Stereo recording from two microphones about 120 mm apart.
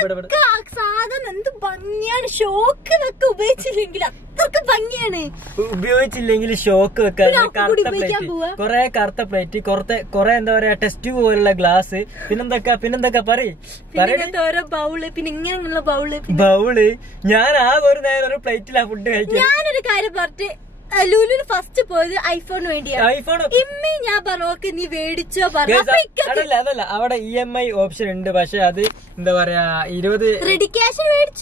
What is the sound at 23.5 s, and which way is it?
A woman's voice, 15° left (ahead or behind).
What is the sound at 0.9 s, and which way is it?
A woman's voice, 15° left (ahead or behind).